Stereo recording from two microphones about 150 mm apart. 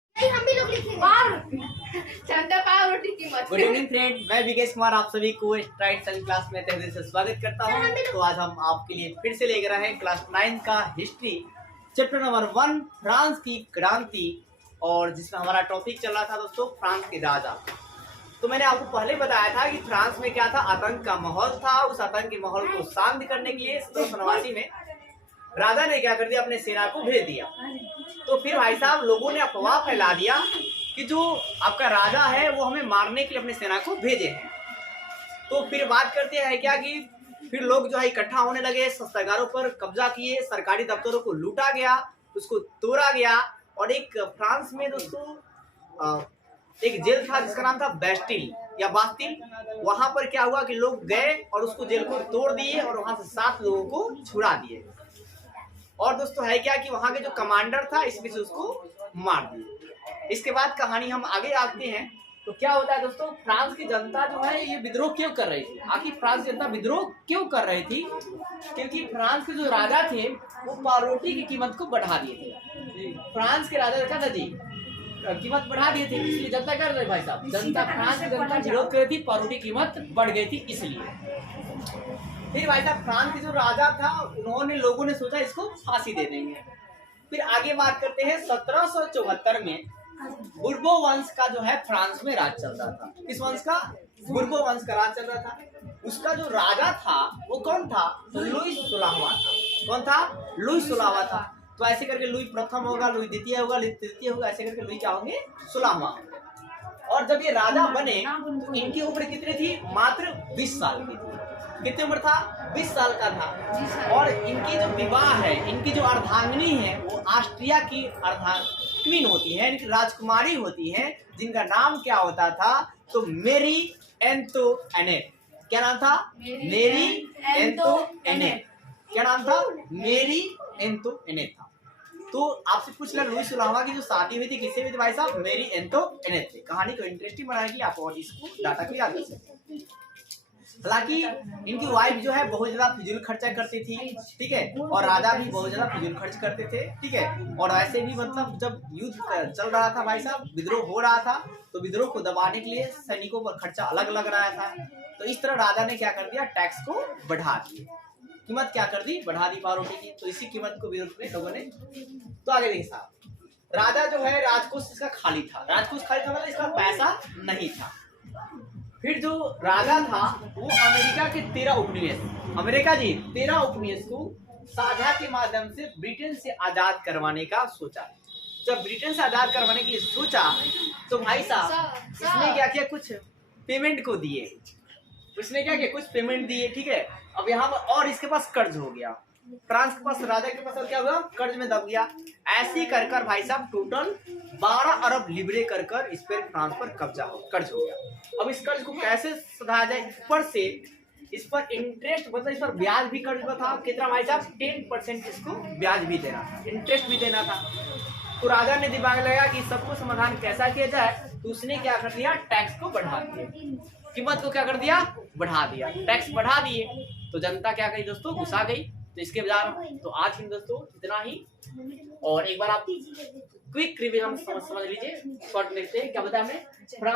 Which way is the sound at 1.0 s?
15° right (ahead or behind).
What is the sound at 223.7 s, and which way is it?
Speech, 10° left (ahead or behind).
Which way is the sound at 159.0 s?
30° right (ahead or behind).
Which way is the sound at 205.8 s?
10° right (ahead or behind).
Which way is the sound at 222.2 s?
15° left (ahead or behind).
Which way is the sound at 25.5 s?
15° left (ahead or behind).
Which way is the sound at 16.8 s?
10° left (ahead or behind).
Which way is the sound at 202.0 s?
Centre (ahead or behind).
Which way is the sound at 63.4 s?
15° right (ahead or behind).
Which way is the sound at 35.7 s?
Centre (ahead or behind).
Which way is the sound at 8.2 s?
20° left (ahead or behind).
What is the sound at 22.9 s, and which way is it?
Speech, 15° left (ahead or behind).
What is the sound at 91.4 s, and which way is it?
A woman's voice, 40° right (ahead or behind).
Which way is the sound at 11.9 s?
30° right (ahead or behind).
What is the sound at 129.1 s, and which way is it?
Speech, 25° right (ahead or behind).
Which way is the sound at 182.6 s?
10° right (ahead or behind).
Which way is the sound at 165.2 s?
40° right (ahead or behind).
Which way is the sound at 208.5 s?
15° right (ahead or behind).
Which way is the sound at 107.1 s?
20° right (ahead or behind).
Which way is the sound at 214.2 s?
5° right (ahead or behind).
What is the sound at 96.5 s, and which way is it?
A woman's voice, 40° right (ahead or behind).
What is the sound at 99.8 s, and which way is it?
A woman's voice, 15° right (ahead or behind).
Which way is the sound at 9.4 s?
Centre (ahead or behind).